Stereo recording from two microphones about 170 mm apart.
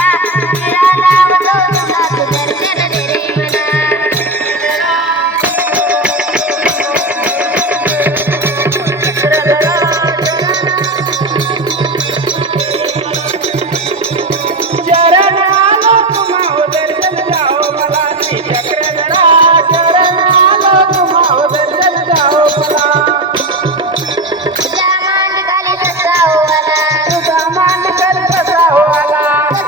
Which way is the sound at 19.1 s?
30° right (ahead or behind).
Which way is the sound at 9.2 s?
15° right (ahead or behind).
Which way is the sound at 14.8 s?
35° right (ahead or behind).